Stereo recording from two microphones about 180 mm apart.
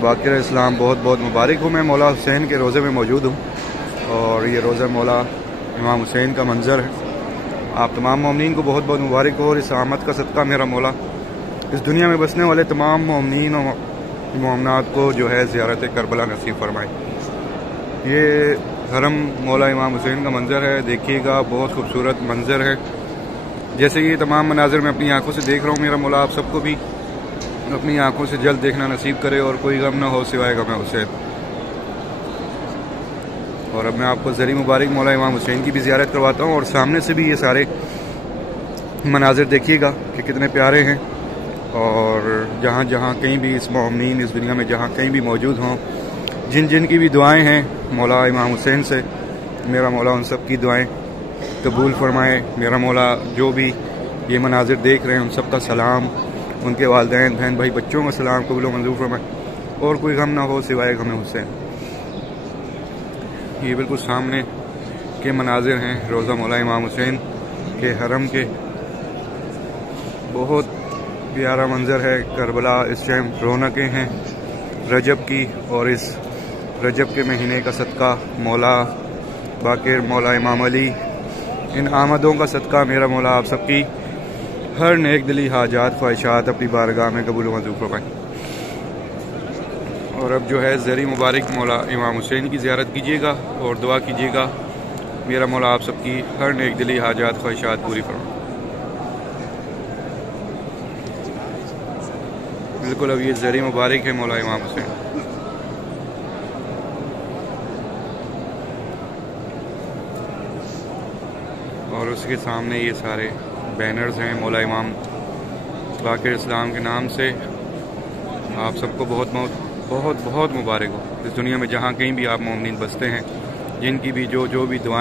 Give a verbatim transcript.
Baqir इस्लाम बहुत बहुत मुबारक हूँ। मैं मौला हुसैन के रोज़े में मौजूद हूँ और ये रोज़ा मौला इमाम हुसैन का मंज़र है। आप तमाम मोमिनीन को बहुत बहुत मुबारक हो और इस आमद का सदका मेरा मौला इस दुनिया में बसने वाले तमाम मोमिनीन और मोमिनात को जो है ज़ियारत करबला नसीब फरमाए। ये हरम मौला इमाम हुसैन का मंज़र है, देखिएगा बहुत खूबसूरत मंज़र है। जैसे ये तमाम मनाज़िर मैं अपनी आँखों से देख रहा हूँ, मेरा मौला आप सबको भी अपनी आँखों से जल्द देखना नसीब करे और कोई गम ना हो सिवाय गम हुसैन। और अब मैं आपको ज़री मुबारक मौला इमाम हुसैन की भी ज़ियारत करवाता हूँ और सामने से भी ये सारे मनाज़िर देखिएगा कि कितने प्यारे हैं। और जहाँ जहाँ कहीं भी इस मोमिनीन इस दुनिया में जहाँ कहीं भी मौजूद हों, जिन जिन की भी दुआएं हैं मौला इमाम हुसैन से, मेरा मौला उन सब की दुआएं कबूल फरमाए। मेरा मौला जो भी ये मनाज़िर देख रहे हैं उन सब का सलाम, उनके वालिदैन बहन भाई बच्चों का सलाम कबूल मंजूर फरमाए और कोई गम ना हो सिवाय गम हुसैन। ये बिल्कुल सामने के मनाज़िर हैं रोज़ा मौला इमाम हुसैन के हरम के। बहुत प्यारा मंज़र है। करबला इस टाइम रौनकें हैं रजब की और इस रजब के महीने का सदका मौला बाक़िर मौला इमाम अली इन आमदों का सदका मेरा मौला आप सबकी हर नेक दिली हाजात ख्वाहिशात अपनी बारगाह में कबूल मंजूर फरमाए। और अब जो है ज़री मुबारक मौला इमाम हुसैन की ज़ियारत कीजिएगा और दुआ कीजिएगा मेरा मौला आप सबकी हर नेक दिली हाजात ख्वाहिशात पूरी फरमाए। बिल्कुल अब ये ज़री मुबारक है मौला इमाम हुसैन। और उसके सामने ये सारे बैनर्स हैं मौला इमाम बाक़िर इस्लाम के नाम से। आप सबको बहुत बहुत बहुत मुबारक हो इस दुनिया में जहाँ कहीं भी आप मोमिनीन बसते हैं, जिनकी भी जो जो भी दुआएं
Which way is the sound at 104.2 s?
5° left (ahead or behind).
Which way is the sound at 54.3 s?
20° left (ahead or behind).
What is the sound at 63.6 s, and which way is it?
Speech, 10° left (ahead or behind).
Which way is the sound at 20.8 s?
10° left (ahead or behind).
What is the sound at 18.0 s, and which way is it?
A man's voice, 20° left (ahead or behind).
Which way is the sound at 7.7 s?
15° left (ahead or behind).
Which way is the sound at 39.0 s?
5° left (ahead or behind).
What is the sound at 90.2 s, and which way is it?
Speech, centre (ahead or behind).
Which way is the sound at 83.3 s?
15° left (ahead or behind).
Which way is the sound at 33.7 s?
10° left (ahead or behind).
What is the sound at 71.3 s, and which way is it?
A man's voice, 10° left (ahead or behind).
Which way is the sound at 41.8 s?
15° left (ahead or behind).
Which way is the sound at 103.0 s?
5° left (ahead or behind).